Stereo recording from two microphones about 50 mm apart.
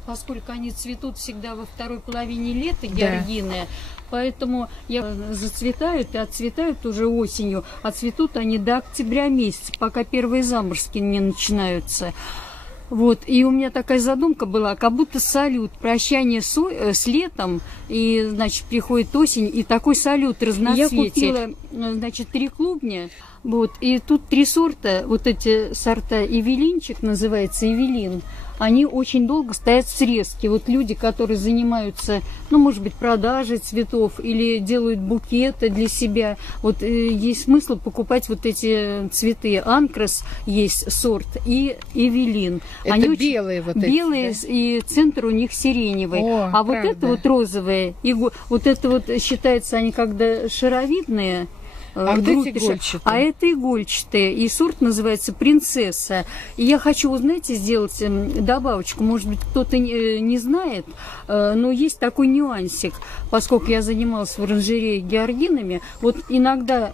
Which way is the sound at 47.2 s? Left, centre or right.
Left.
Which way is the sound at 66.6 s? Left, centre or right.
Left.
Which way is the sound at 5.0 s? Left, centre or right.
Left.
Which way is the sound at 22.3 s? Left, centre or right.
Left.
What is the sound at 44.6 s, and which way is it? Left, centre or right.
Speech, left.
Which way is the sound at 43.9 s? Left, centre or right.
Left.